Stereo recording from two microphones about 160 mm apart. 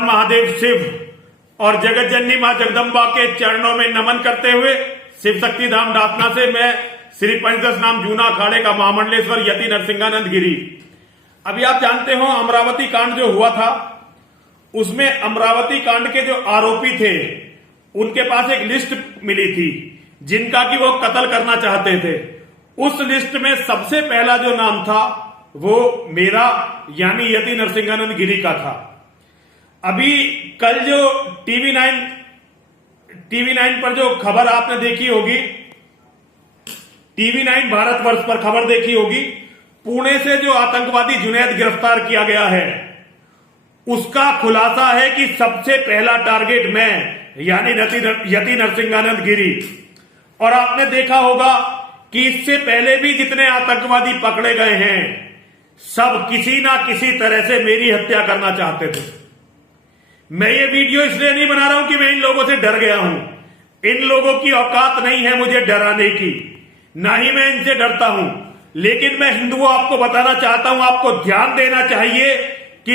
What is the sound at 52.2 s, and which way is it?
A man's voice, 30° right (ahead or behind).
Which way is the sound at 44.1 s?
Centre (ahead or behind).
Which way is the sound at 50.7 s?
Centre (ahead or behind).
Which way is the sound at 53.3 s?
5° right (ahead or behind).